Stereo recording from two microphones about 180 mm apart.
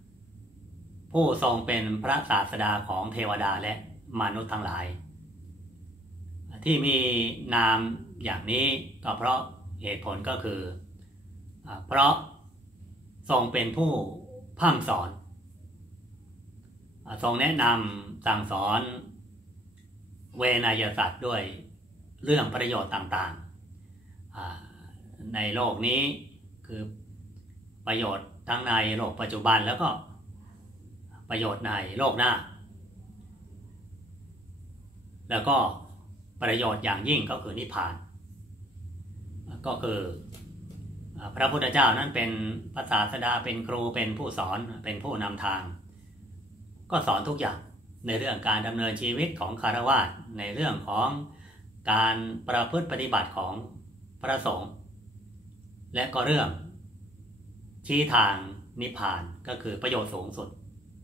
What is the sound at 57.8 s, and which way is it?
Speech, 5° right (ahead or behind).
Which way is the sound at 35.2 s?
10° right (ahead or behind).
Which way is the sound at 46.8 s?
5° right (ahead or behind).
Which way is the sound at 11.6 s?
5° right (ahead or behind).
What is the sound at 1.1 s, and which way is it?
Speech, 10° right (ahead or behind).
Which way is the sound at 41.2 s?
5° right (ahead or behind).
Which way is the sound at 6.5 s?
10° right (ahead or behind).